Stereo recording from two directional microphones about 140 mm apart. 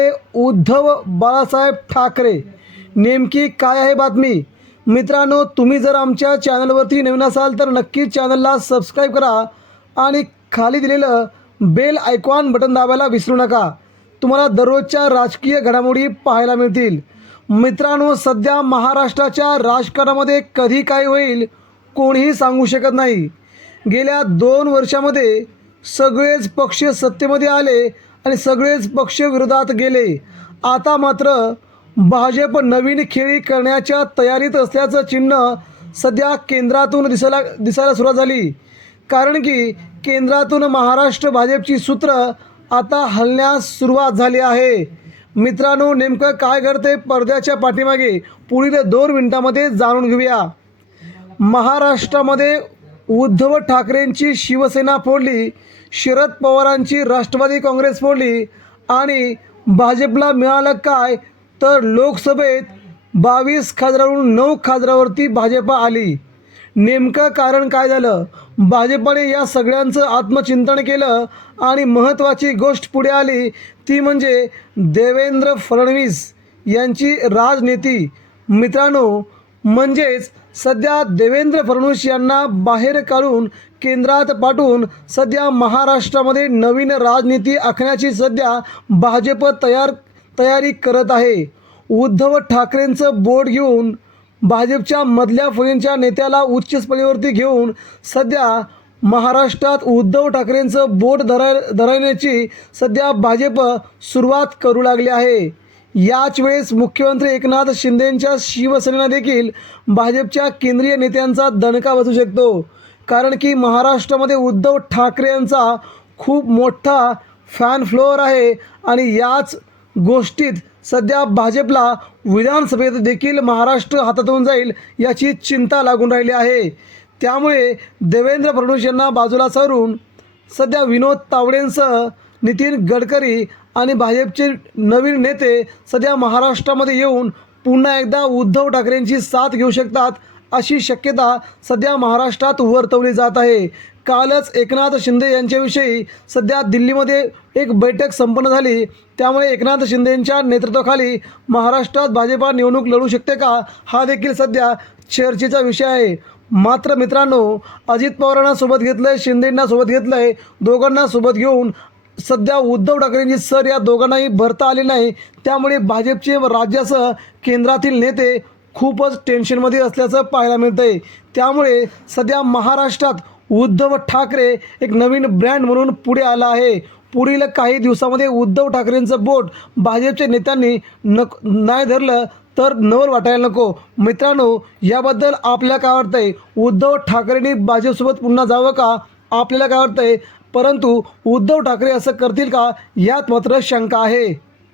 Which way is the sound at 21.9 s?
40° left (ahead or behind).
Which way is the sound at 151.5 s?
45° left (ahead or behind).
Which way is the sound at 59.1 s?
30° right (ahead or behind).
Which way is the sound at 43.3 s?
45° left (ahead or behind).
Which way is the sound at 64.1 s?
25° left (ahead or behind).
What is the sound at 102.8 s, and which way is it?
Speech, 40° left (ahead or behind).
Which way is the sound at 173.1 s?
50° left (ahead or behind).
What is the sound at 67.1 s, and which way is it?
A man's voice, 45° left (ahead or behind).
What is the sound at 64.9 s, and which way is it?
Speech, 40° left (ahead or behind).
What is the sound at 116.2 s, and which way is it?
Speech, 30° left (ahead or behind).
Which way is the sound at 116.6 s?
40° left (ahead or behind).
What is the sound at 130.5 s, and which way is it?
A man's voice, 45° left (ahead or behind).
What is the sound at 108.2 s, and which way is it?
Speech, 40° left (ahead or behind).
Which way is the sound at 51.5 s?
45° left (ahead or behind).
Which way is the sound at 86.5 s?
45° left (ahead or behind).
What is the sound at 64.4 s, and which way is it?
A man's voice, 40° left (ahead or behind).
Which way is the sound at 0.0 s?
40° left (ahead or behind).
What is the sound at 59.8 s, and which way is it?
A man's voice, 40° left (ahead or behind).